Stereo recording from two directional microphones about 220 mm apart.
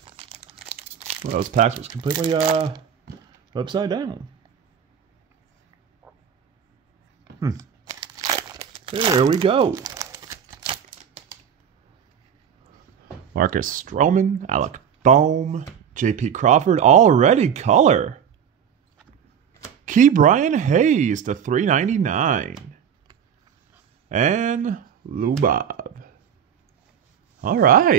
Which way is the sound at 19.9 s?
35° right (ahead or behind).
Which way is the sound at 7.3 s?
15° right (ahead or behind).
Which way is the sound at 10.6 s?
25° right (ahead or behind).